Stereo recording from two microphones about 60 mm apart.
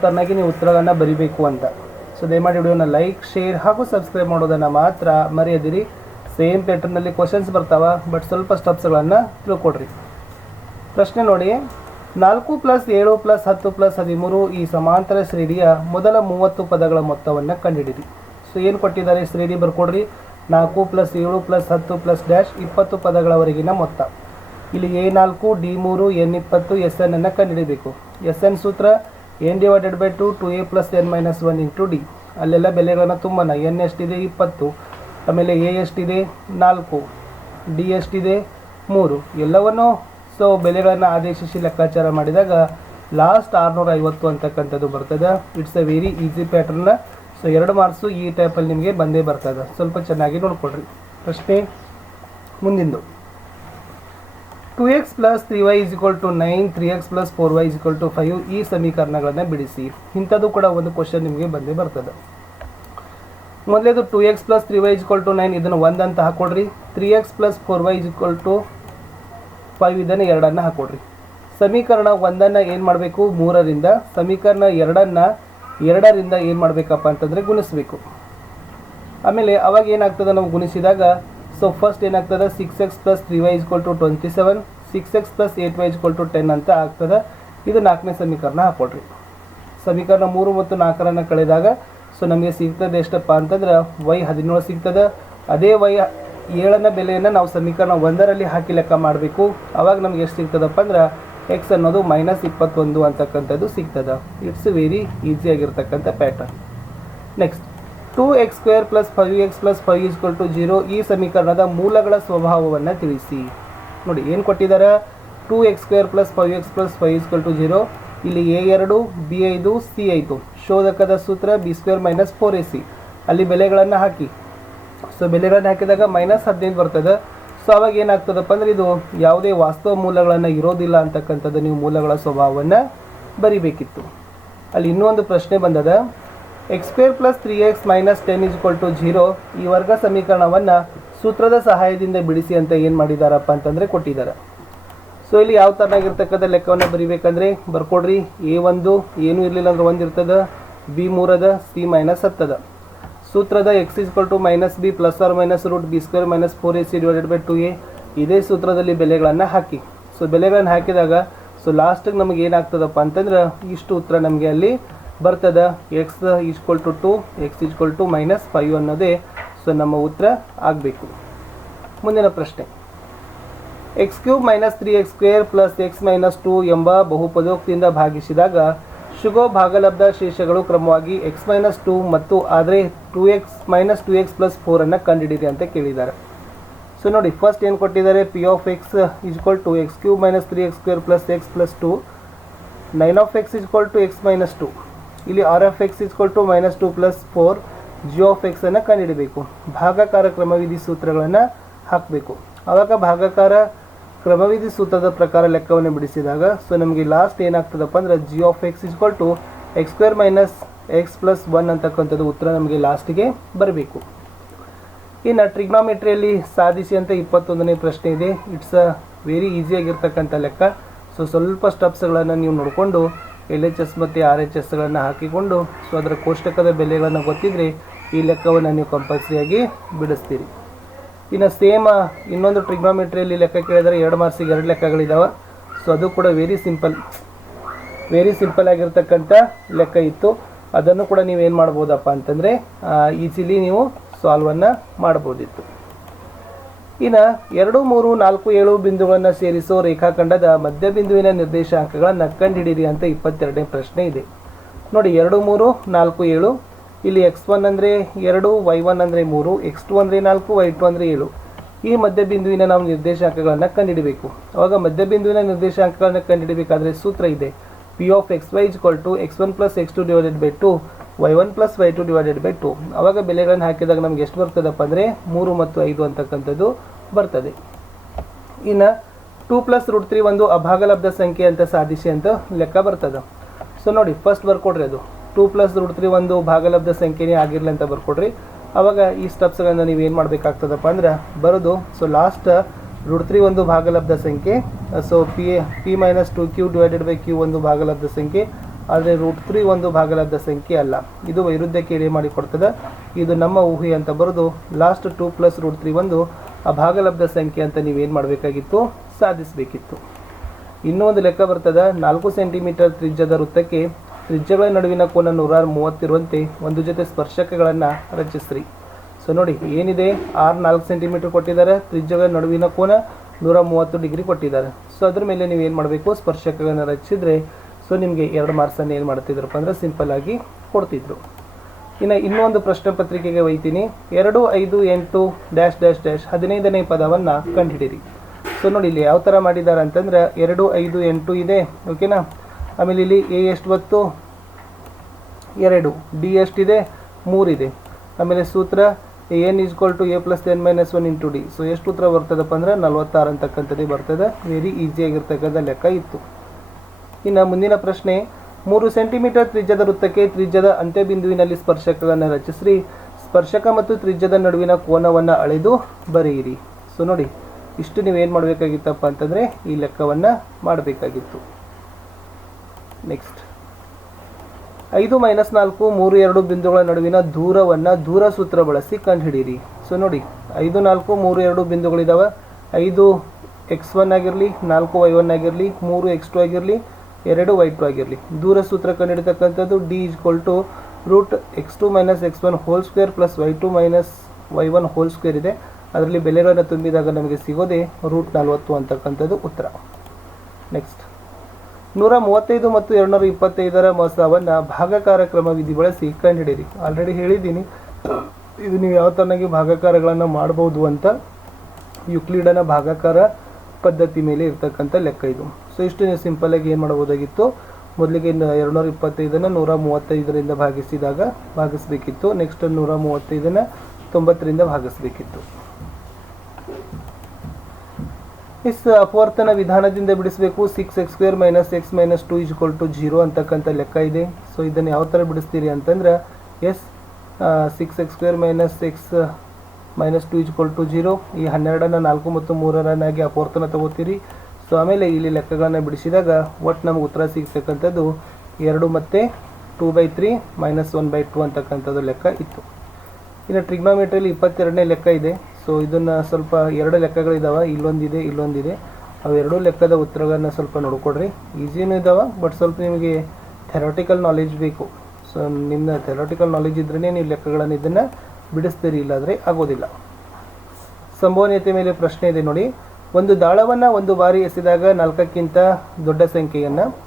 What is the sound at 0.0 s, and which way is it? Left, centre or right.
A man's voice, centre.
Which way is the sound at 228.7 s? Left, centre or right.
Centre.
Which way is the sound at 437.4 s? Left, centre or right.
Centre.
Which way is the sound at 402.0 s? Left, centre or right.
Centre.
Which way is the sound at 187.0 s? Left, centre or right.
Centre.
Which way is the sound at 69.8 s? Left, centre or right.
Centre.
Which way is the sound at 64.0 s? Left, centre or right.
Centre.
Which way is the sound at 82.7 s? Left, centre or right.
Centre.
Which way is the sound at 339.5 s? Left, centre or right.
Centre.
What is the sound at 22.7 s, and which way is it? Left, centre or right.
Speech, centre.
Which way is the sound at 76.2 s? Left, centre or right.
Centre.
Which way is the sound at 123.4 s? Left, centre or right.
Centre.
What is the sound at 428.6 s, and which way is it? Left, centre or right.
Speech, centre.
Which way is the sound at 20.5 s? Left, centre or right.
Centre.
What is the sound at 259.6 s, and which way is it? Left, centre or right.
Speech, centre.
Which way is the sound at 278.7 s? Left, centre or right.
Centre.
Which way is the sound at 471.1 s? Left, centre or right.
Centre.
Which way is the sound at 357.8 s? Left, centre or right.
Centre.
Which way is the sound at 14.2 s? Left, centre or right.
Centre.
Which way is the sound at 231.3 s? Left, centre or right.
Centre.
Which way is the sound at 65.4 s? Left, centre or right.
Centre.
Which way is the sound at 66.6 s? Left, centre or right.
Centre.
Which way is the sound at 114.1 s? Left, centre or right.
Centre.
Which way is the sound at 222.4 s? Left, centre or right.
Centre.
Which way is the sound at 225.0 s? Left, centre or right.
Centre.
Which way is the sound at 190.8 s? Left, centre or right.
Centre.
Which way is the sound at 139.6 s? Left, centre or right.
Centre.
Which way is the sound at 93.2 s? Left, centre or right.
Centre.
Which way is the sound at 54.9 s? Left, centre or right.
Centre.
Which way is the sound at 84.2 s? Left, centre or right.
Centre.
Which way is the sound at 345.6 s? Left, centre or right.
Centre.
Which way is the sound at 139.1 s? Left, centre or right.
Centre.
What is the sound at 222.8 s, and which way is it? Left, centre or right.
Speech, centre.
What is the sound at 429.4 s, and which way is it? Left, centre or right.
Speech, centre.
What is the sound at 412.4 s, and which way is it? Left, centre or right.
Speech, centre.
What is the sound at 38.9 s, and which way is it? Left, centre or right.
A man's voice, centre.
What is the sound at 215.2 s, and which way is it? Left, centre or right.
Speech, centre.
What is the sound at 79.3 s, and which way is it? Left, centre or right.
Speech, centre.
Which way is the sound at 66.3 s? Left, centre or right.
Centre.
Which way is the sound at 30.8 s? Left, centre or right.
Centre.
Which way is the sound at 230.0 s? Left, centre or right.
Centre.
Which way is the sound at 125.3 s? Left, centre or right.
Centre.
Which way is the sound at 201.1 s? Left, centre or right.
Centre.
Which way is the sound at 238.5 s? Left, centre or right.
Centre.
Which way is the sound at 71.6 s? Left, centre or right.
Centre.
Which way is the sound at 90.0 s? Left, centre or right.
Centre.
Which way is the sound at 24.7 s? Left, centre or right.
Centre.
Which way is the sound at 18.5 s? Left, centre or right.
Centre.